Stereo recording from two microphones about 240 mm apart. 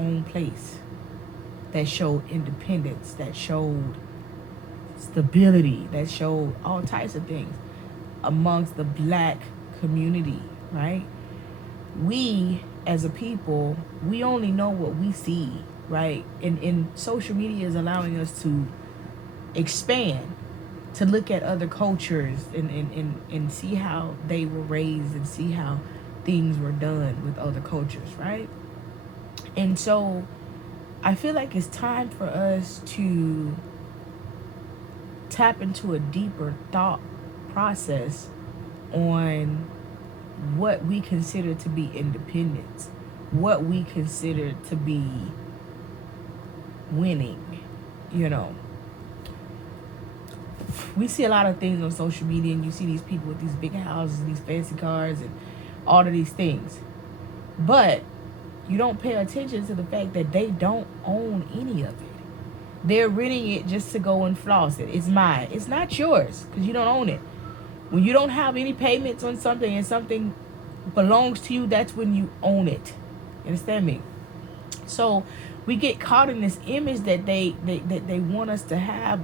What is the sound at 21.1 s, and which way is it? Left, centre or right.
Speech, right.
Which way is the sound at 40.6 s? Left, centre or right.
Right.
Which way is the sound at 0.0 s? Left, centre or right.
Right.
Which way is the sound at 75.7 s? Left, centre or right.
Right.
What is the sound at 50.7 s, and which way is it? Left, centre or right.
A woman's voice, right.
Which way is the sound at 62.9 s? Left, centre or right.
Right.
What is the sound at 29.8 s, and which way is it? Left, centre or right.
Speech, right.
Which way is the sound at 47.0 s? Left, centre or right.
Right.